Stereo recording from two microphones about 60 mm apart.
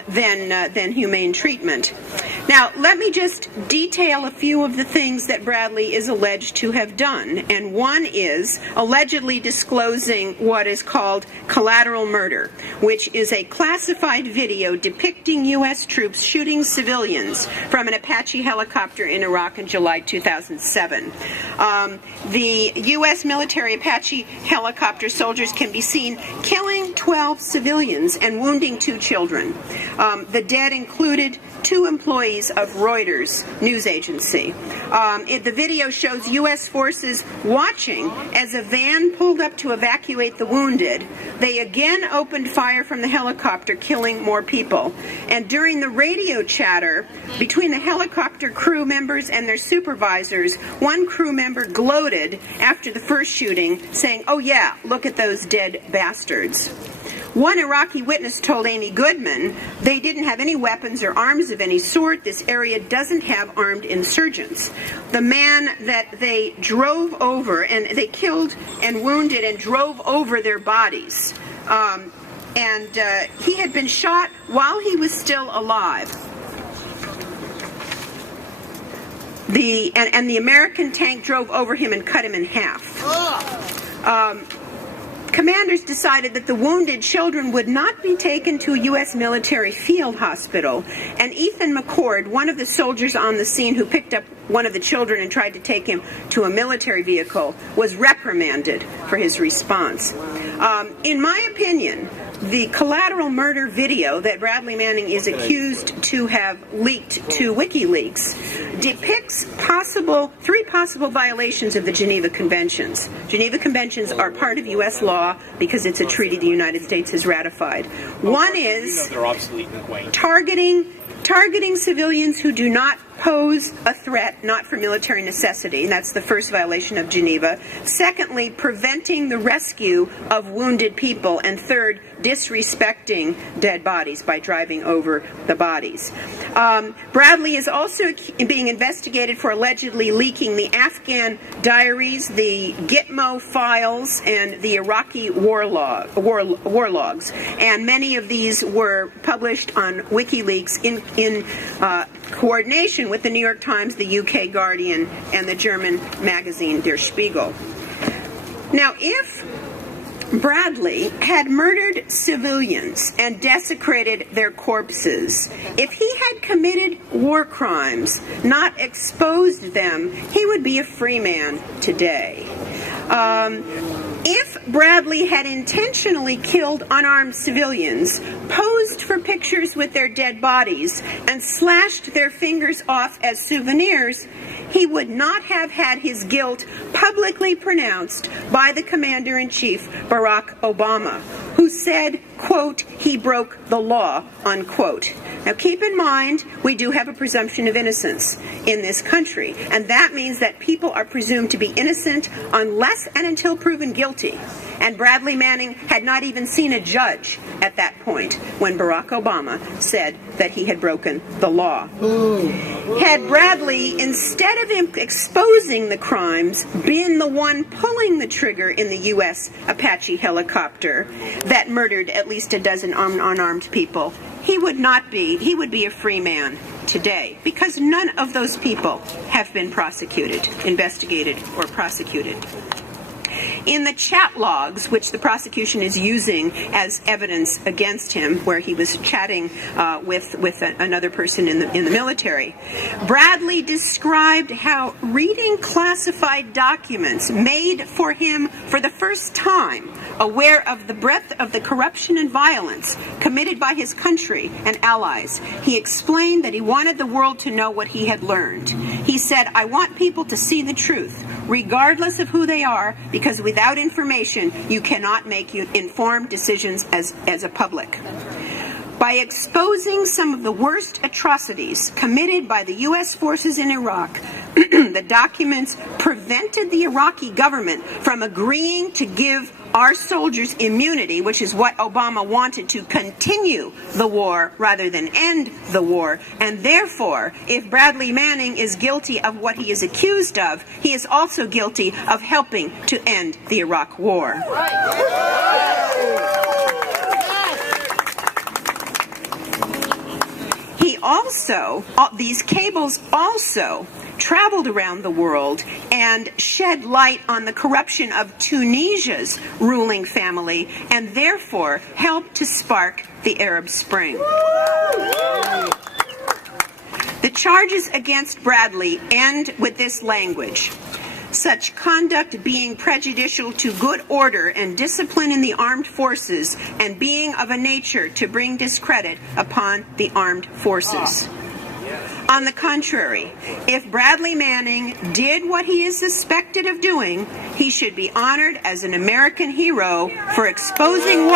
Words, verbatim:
than, uh, than humane treatment. Now, let me just detail a few of the things that Bradley is alleged to have done. And one is allegedly disclosing what is called collateral murder, which is a classified video depicting U S troops shooting civilians from an Apache helicopter in Iraq in July two thousand seven. Um, the U S military Apache helicopter soldiers can be seen killing twelve civilians and wounding two children. Um, the dead included two employees of Reuters news agency. Um, it, the video shows U S forces watching as a van pulled up to evacuate the wounded. They again opened fire from the helicopter, killing more people. And during the radio chatter between the helicopter crew members and their supervisors, one crew member gloated after the first shooting, saying, "Oh yeah, look at those dead bastards." One Iraqi witness told Amy Goodman they didn't have any weapons or arms of any sort. This area doesn't have armed insurgents. The man that they drove over, and they killed and wounded and drove over their bodies, um, and uh, he had been shot while he was still alive. The, and, and the American tank drove over him and cut him in half. Um, Commanders decided that the wounded children would not be taken to a U S military field hospital, and Ethan McCord, one of the soldiers on the scene who picked up one of the children and tried to take him to a military vehicle, was reprimanded for his response. Um, in my opinion, the collateral murder video that Bradley Manning is accused to have leaked to WikiLeaks depicts possible, three possible violations of the Geneva Conventions. Geneva Conventions are part of U S law because it's a treaty the United States has ratified. One is targeting targeting civilians who do not pose a threat, not for military necessity. That's the first violation of Geneva. Secondly, preventing the rescue of wounded people. And third, disrespecting dead bodies by driving over the bodies. Um, Bradley is also being investigated for allegedly leaking the Afghan diaries, the Gitmo files, and the Iraqi war, log, war, war logs. And many of these were published on WikiLeaks in, in uh, coordination with the New York Times, the U K Guardian, and the German magazine Der Spiegel. Now, if Bradley had murdered civilians and desecrated their corpses, if he had committed war crimes, not exposed them, he would be a free man today. Um, if Bradley had intentionally killed unarmed civilians, posed for pictures with their dead bodies, and slashed their fingers off as souvenirs, he would not have had his guilt publicly pronounced by the Commander-in-Chief, Barack Obama, who said, quote, he broke the law, unquote. Now keep in mind, we do have a presumption of innocence in this country, and that means that people are presumed to be innocent unless and until proven guilty. And Bradley Manning had not even seen a judge at that point when Barack Obama said that he had broken the law. Had Bradley, instead of exposing the crimes, been the one pulling the trigger in the U S Apache helicopter that murdered at least a dozen unarmed people, he would not be, he would be a free man today, because none of those people have been prosecuted, investigated, or prosecuted. In the chat logs, which the prosecution is using as evidence against him, where he was chatting uh, with with a, another person in the in the military, Bradley described how reading classified documents made for him for the first time, aware of the breadth of the corruption and violence committed by his country and allies, he explained that he wanted the world to know what he had learned. He said, I want people to see the truth, regardless of who they are, because without information, you cannot make informed decisions as, as a public. By exposing some of the worst atrocities committed by the U S forces in Iraq, the documents prevented the Iraqi government from agreeing to give our soldiers immunity, which is what Obama wanted, to continue the war rather than end the war. And therefore, if Bradley Manning is guilty of what he is accused of, he is also guilty of helping to end the Iraq War. He also, these cables also traveled around the world and shed light on the corruption of Tunisia's ruling family, and therefore helped to spark the Arab Spring. The charges against Bradley end with this language: such conduct being prejudicial to good order and discipline in the armed forces and being of a nature to bring discredit upon the armed forces. On the contrary, if Bradley Manning did what he is suspected of doing, he should be honored as an American hero for exposing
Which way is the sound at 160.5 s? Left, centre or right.
Right.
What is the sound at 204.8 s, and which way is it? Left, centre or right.
A man's voice, right.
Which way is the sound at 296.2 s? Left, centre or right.
Right.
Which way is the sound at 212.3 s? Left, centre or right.
Right.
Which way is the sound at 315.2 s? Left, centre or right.
Right.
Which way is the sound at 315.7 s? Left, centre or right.
Left.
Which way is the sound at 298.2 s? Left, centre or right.
Left.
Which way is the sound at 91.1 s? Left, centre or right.
Right.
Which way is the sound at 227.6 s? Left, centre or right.
Right.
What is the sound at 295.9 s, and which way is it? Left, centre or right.
Run, right.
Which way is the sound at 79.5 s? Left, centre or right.
Right.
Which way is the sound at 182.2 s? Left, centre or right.
Right.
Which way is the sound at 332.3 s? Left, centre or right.
Right.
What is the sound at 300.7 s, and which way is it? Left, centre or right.
A woman's voice, right.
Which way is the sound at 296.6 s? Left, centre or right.
Left.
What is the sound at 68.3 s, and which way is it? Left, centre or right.
A woman's voice, right.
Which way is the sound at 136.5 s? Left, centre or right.
Right.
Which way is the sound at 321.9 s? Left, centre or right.
Right.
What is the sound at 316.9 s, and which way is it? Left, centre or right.
Speech, right.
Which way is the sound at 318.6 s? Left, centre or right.
Right.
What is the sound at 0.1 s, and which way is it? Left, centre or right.
Speech, right.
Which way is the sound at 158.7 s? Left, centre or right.
Right.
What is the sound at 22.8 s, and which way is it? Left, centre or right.
Speech, right.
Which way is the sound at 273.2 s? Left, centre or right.
Right.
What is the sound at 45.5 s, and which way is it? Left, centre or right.
Speech, right.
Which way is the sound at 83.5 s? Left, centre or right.
Right.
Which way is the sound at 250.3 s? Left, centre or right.
Right.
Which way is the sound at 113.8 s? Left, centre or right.
Right.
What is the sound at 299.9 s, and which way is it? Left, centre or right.
Music, left.